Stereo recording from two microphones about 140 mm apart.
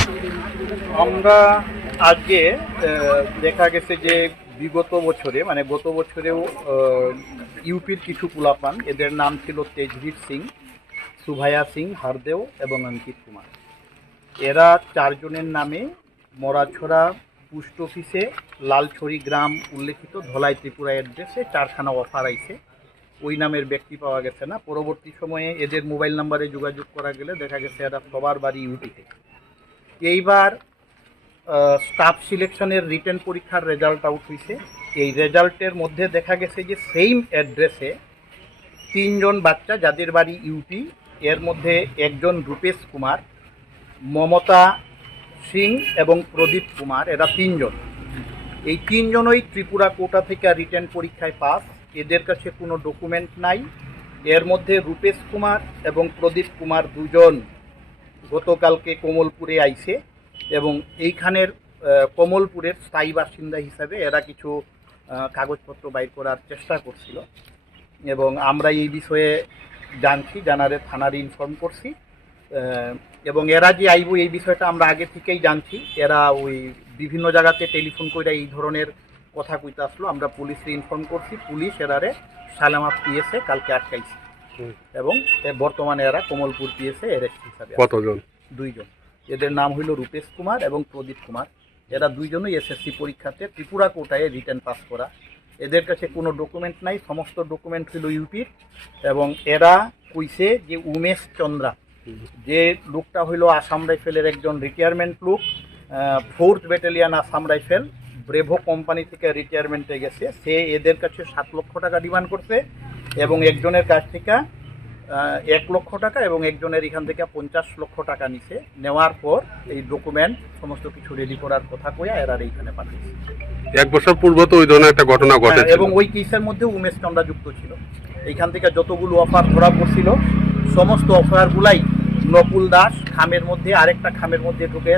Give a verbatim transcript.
আমরা আজকে দেখা গেছে যে বিগত বছরে মানে গত বছরেও ইউপির কিছু পোলাপান, এদের নাম ছিল তেজবীর সিং, সুভায়া সিং, হারদেও এবং অঙ্কিত কুমার। এরা চারজনের নামে মরাছড়া পোস্ট অফিসে লালছড়ি গ্রাম উল্লেখিত ধলাই ত্রিপুরা অ্যাড্রেসে চারখানা অফার আইছে। ওই নামের ব্যক্তি পাওয়া গেছে না। পরবর্তী সময়ে এদের মোবাইল নাম্বারে যোগাযোগ করা গেলে দেখা গেছে এরা সবার বাড়ি ইউপিতে। এইবার স্টাফ সিলেকশনের রিটেন পরীক্ষার রেজাল্ট আউট হয়েছে। এই রেজাল্টের মধ্যে দেখা গেছে যে সেম অ্যাড্রেসে তিনজন বাচ্চা যাদের বাড়ি ইউপি, এর মধ্যে একজন রূপেশ কুমার, মমতা সিং এবং প্রদীপ কুমার, এরা তিনজন। এই তিনজনই ত্রিপুরা কোটা থেকে রিটেন পরীক্ষায় পাস। এদের কাছে কোনো ডকুমেন্ট নাই। এর মধ্যে রূপেশ কুমার এবং প্রদীপ কুমার দুজন গতকালকে কমলপুরে আইছে এবং এইখানের কমলপুরের স্থায়ী বাসিন্দা হিসাবে এরা কিছু কাগজপত্র বাইর করার চেষ্টা করছিল এবং আমরা এই বিষয়ে জানছি, জানারে থানার ইনফর্ম করছি এবং এরা যে আইব এই বিষয়টা আমরা আগে থেকেই জানছি। এরা ওই বিভিন্ন জায়গাতে টেলিফোন করে এই ধরনের কথা কইতে আসলো। আমরা পুলিশে ইনফর্ম করছি, পুলিশ এরারে সালামা পিএসে কালকে আটকাইছে এবং বর্তমানে এরা কমলপুর পিএসে অ্যারেস্ট হিসাবে। কতজন? দুইজন। এদের নাম হইল রূপেশ কুমার এবং প্রদীপ কুমার। এরা দুইজনই এসএসসি পরীক্ষাতে ত্রিপুরা কোটায় রিটেন পাস করা। এদের কাছে কোনো ডকুমেন্ট নাই, সমস্ত ডকুমেন্ট হইল ইউপির। এবং এরা কইছে যে উমেশ চন্দ্রা, যে লোকটা হইল আসাম রাইফেলের একজন রিটায়ারমেন্ট লোক, fourth battalion Assam rifle, bravo company থেকে রিটায়ারমেন্টে গেছে। সে এদের কাছে সাত লক্ষ টাকা ডিমান্ড করছে এবং একজনের কাছ থেকে এক লক্ষ টাকা এবং একজনের এখান থেকে পঞ্চাশ লক্ষ টাকা নিছে। নেওয়ার পর এই ডকুমেন্ট সমস্ত কিছু রেডি করার কথা কইয়া এরা এইখানে পাঠিয়েছে। এক বছর পূর্বে তো ওই ধরনের একটা ঘটনা ঘটেছে এবং ওই কেসের মধ্যে উমেশ চন্দ্রা যুক্ত ছিল। এইখান থেকে যতগুলো অফার ধরা পড়ছিল সমস্ত অফারগুলাই নকুল দাস খামের মধ্যে আরেকটা খামের মধ্যে ঢুকে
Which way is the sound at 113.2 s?
20° left (ahead or behind).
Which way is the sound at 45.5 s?
15° left (ahead or behind).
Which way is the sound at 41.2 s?
15° left (ahead or behind).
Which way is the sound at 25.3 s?
20° left (ahead or behind).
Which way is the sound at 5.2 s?
25° left (ahead or behind).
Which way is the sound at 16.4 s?
20° left (ahead or behind).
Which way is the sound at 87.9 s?
10° right (ahead or behind).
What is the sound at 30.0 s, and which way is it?
A man's voice, 20° left (ahead or behind).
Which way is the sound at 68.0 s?
20° left (ahead or behind).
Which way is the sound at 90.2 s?
20° left (ahead or behind).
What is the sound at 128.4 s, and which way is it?
A man's voice, 20° left (ahead or behind).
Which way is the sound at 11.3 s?
10° left (ahead or behind).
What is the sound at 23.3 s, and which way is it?
A man's voice, 20° left (ahead or behind).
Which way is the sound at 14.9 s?
20° left (ahead or behind).